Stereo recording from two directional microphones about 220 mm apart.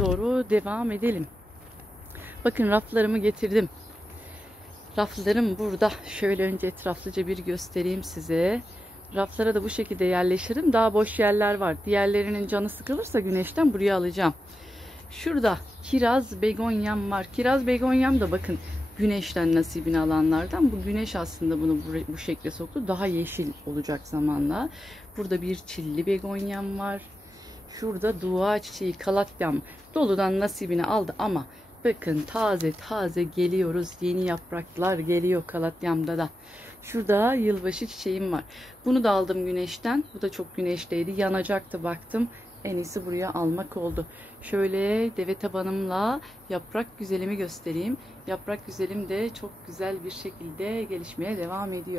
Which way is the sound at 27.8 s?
20° right (ahead or behind).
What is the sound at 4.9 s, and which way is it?
Speech, centre (ahead or behind).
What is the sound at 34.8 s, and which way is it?
Speech, 10° right (ahead or behind).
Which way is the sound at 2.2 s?
10° right (ahead or behind).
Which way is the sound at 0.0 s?
5° right (ahead or behind).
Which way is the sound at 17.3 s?
5° right (ahead or behind).